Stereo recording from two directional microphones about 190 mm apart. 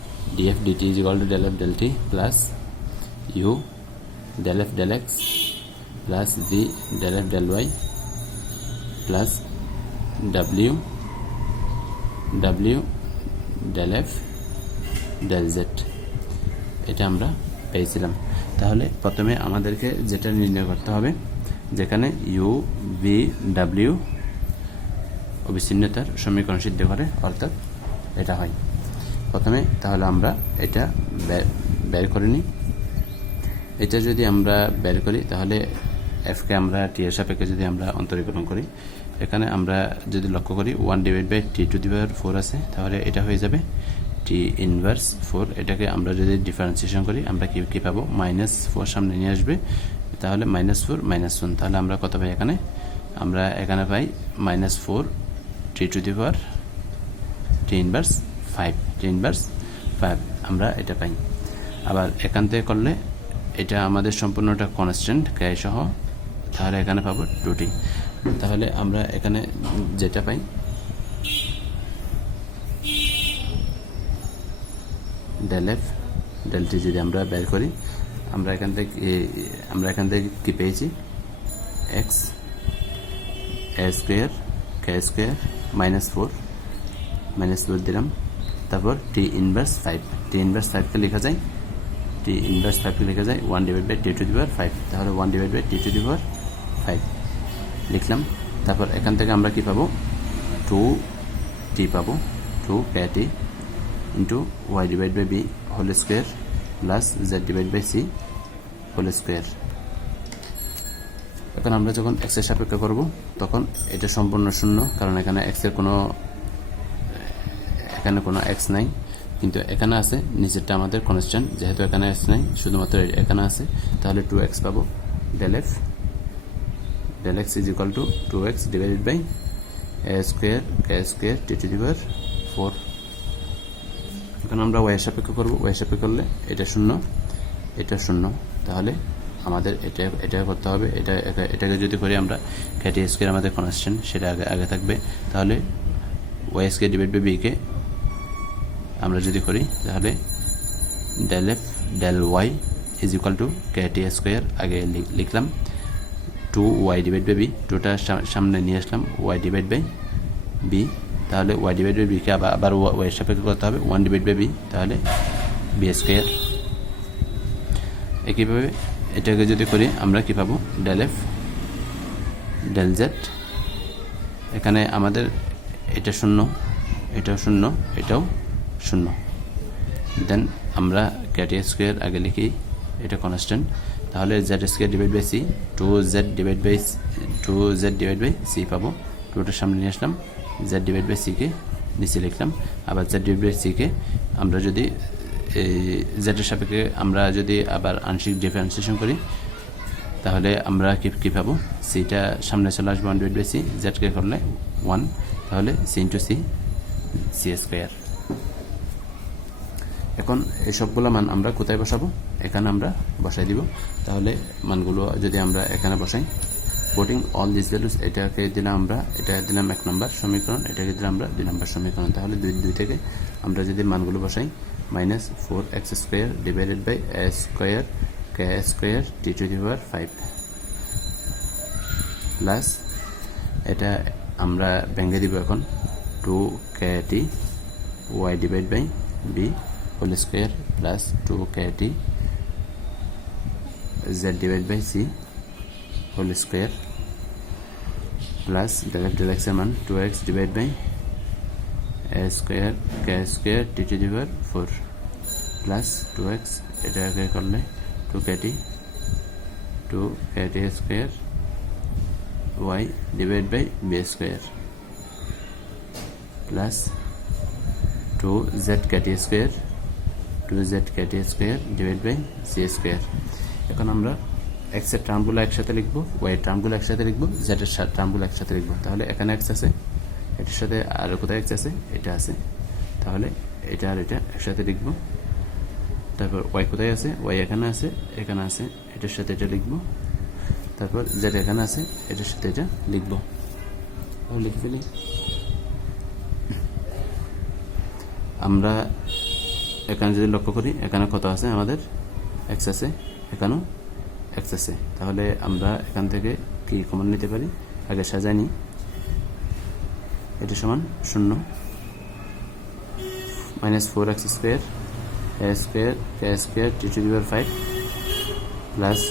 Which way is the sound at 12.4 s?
25° left (ahead or behind).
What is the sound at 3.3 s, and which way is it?
A man's voice, 25° left (ahead or behind).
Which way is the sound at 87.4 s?
15° left (ahead or behind).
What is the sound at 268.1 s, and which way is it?
Speech, 10° left (ahead or behind).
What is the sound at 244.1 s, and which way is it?
Speech, 15° left (ahead or behind).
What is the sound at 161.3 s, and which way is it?
A man's voice, centre (ahead or behind).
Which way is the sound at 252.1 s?
10° left (ahead or behind).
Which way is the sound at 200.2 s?
Centre (ahead or behind).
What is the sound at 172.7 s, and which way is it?
A man's voice, centre (ahead or behind).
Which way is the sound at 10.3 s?
25° left (ahead or behind).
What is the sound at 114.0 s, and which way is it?
Speech, 15° left (ahead or behind).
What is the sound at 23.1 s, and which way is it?
Speech, 10° left (ahead or behind).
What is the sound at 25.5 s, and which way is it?
Speech, 10° left (ahead or behind).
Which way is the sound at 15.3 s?
25° left (ahead or behind).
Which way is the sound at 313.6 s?
15° left (ahead or behind).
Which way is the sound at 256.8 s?
15° left (ahead or behind).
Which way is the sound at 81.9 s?
15° left (ahead or behind).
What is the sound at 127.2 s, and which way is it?
Speech, 15° left (ahead or behind).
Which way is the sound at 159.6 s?
5° right (ahead or behind).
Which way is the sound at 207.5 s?
10° left (ahead or behind).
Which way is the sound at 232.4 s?
15° left (ahead or behind).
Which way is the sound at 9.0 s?
25° left (ahead or behind).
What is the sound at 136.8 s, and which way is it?
Speech, 20° left (ahead or behind).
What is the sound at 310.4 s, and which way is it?
Speech, 15° left (ahead or behind).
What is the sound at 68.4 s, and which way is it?
Speech, 25° left (ahead or behind).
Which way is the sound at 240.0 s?
20° left (ahead or behind).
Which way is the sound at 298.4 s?
15° left (ahead or behind).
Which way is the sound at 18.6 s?
30° right (ahead or behind).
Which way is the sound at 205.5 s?
5° right (ahead or behind).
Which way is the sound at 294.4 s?
25° left (ahead or behind).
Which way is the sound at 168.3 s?
Centre (ahead or behind).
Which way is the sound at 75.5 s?
20° left (ahead or behind).